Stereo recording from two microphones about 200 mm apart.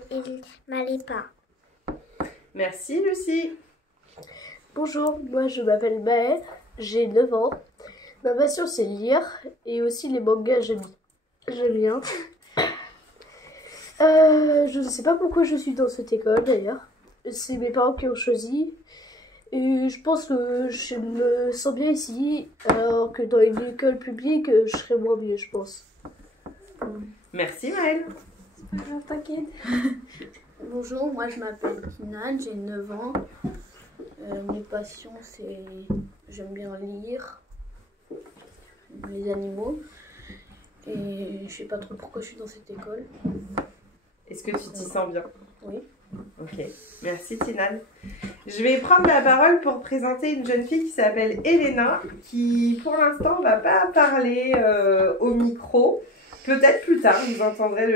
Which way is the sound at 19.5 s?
20° left (ahead or behind).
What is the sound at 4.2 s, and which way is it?
Speech, 20° left (ahead or behind).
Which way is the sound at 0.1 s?
65° left (ahead or behind).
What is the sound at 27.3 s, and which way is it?
A woman's voice, 35° left (ahead or behind).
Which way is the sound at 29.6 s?
5° right (ahead or behind).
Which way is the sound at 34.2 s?
15° right (ahead or behind).